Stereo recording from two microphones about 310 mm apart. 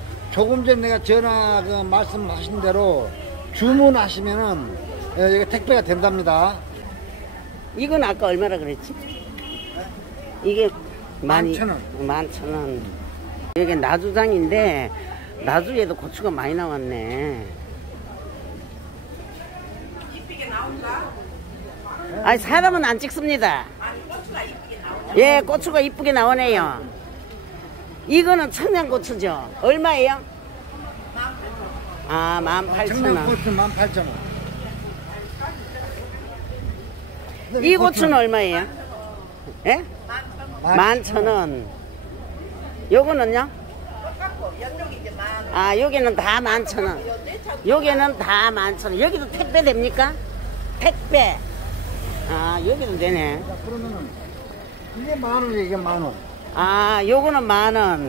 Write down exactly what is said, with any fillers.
조금 전 내가 전화 그 말씀하신 대로 주문하시면은 이게 택배가 된답니다. 이건 아까 얼마나 그랬지? 이게 만 천 원. 만 천 원. 이게 나주장인데 나주에도 고추가 많이 나왔네. 이쁘게 나온다? 아니 사람은 안 찍습니다. 아니 고추가 이쁘게 나오네. 예, 고추가 이쁘게 나오네요. 이거는 청양고추죠? 얼마예요? 아, 만 팔천 원. 청양고추 만 팔천 원. 이 고추는 얼마예요? 예? 만 천 원. 요거는요? 아, 여기는 다 만 천 원. 여기는 다 만 천 원. 여기도 택배 됩니까? 택배. 아, 여기도 되네. 그러면은 이게 만 원, 이게 만 원. 아, 요거는 만 원.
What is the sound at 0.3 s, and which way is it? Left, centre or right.
A man's voice, centre.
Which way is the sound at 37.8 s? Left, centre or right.
Centre.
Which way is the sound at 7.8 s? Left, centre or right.
Centre.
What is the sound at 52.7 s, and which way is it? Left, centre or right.
Speech, centre.